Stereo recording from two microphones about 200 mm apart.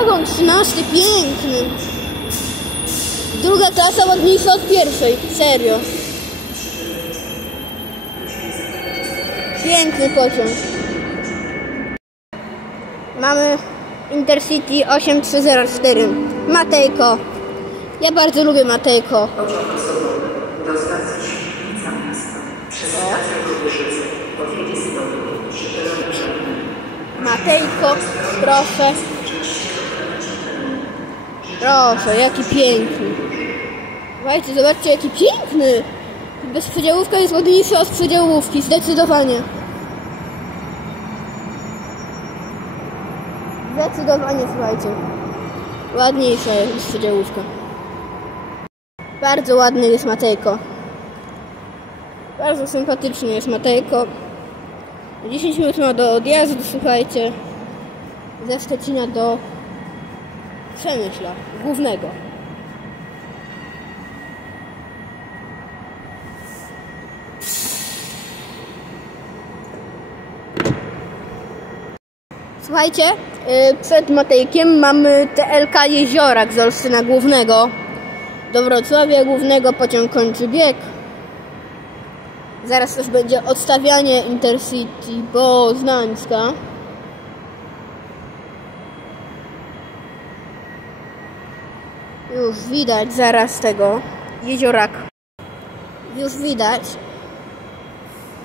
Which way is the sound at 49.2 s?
15° left (ahead or behind).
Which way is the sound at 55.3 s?
25° left (ahead or behind).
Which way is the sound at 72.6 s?
15° left (ahead or behind).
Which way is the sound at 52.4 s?
20° left (ahead or behind).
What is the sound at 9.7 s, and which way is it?
A woman's voice, 10° left (ahead or behind).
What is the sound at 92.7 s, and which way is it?
A woman's voice, 15° left (ahead or behind).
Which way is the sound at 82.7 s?
15° left (ahead or behind).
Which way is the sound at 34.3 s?
25° left (ahead or behind).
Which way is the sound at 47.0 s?
25° left (ahead or behind).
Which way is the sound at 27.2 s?
15° left (ahead or behind).